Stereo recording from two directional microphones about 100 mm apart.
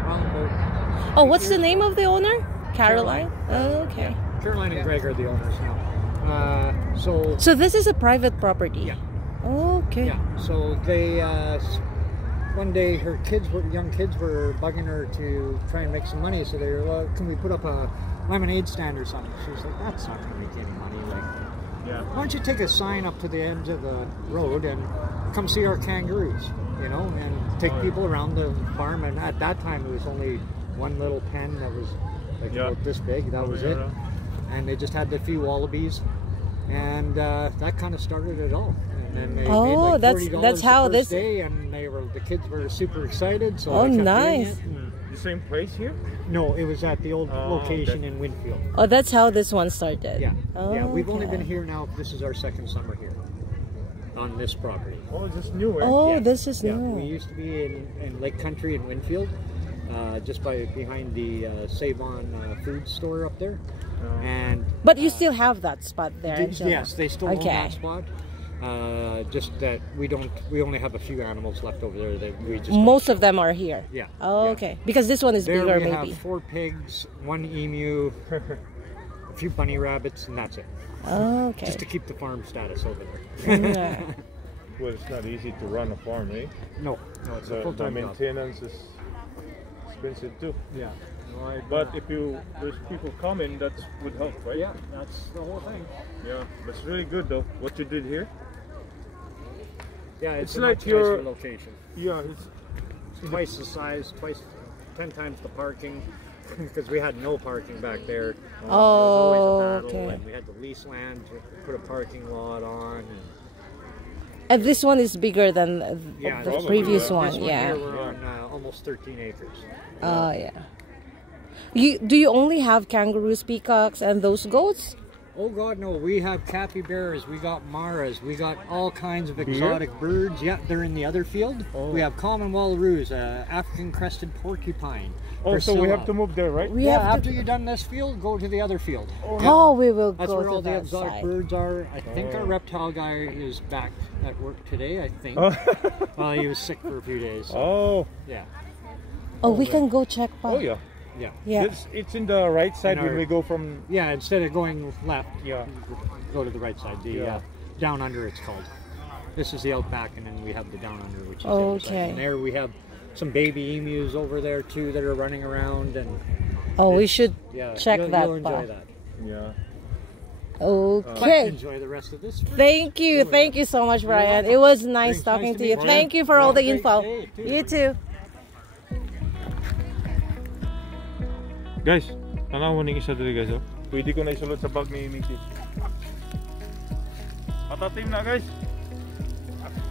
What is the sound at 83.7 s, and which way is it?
Speech, 90° right.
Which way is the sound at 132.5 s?
70° right (ahead or behind).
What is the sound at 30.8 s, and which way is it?
Speech, 35° right (ahead or behind).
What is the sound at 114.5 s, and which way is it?
Speech, 60° right (ahead or behind).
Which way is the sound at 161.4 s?
60° right (ahead or behind).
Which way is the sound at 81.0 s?
90° right.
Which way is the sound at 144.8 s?
65° right (ahead or behind).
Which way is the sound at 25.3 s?
40° right (ahead or behind).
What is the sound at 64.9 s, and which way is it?
Speech, 55° right (ahead or behind).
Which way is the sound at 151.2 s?
65° right (ahead or behind).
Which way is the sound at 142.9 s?
65° right (ahead or behind).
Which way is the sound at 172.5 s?
90° right.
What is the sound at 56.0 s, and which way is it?
Speech, 90° right.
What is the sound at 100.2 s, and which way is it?
Speech, 40° right (ahead or behind).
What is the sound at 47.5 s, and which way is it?
Speech, 40° right (ahead or behind).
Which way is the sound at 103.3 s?
30° right (ahead or behind).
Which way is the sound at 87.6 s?
35° right (ahead or behind).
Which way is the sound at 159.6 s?
45° right (ahead or behind).